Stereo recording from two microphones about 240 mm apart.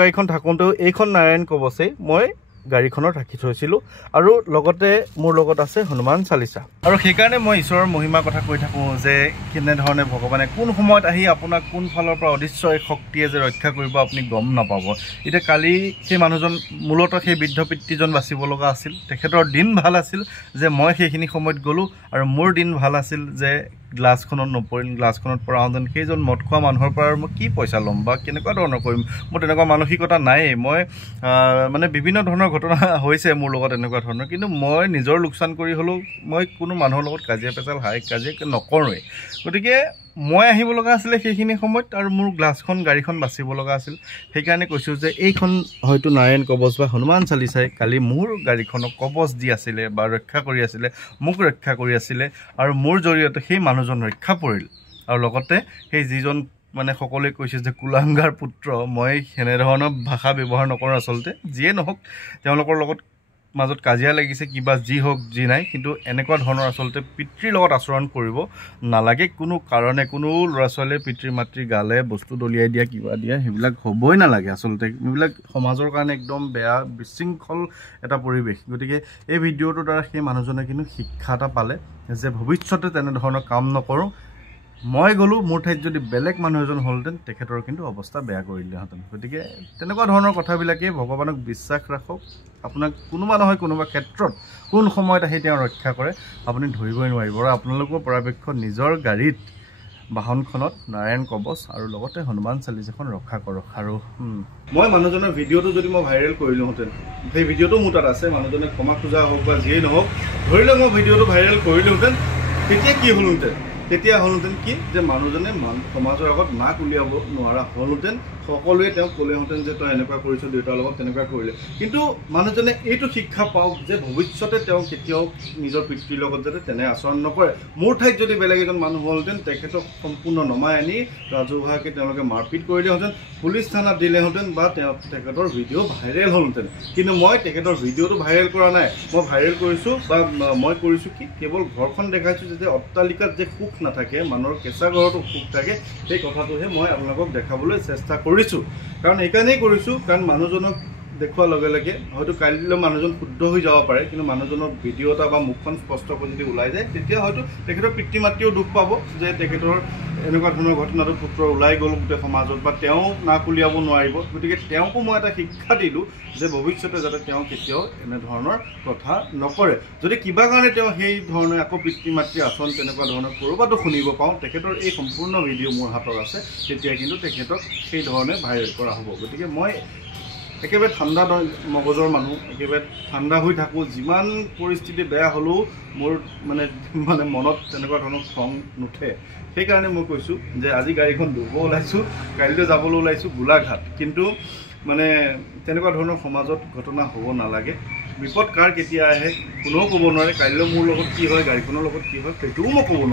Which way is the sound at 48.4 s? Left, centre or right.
Centre.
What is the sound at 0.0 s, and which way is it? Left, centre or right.
Speech, centre.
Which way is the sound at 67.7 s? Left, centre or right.
Centre.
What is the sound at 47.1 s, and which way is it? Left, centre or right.
Speech, centre.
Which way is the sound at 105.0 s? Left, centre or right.
Centre.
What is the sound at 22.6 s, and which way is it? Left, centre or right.
Speech, centre.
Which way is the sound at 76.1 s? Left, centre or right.
Centre.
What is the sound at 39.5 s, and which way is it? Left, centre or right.
Speech, centre.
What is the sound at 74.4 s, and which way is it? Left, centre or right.
Speech, right.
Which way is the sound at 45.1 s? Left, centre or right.
Centre.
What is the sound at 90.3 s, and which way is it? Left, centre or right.
Speech, centre.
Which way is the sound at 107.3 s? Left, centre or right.
Centre.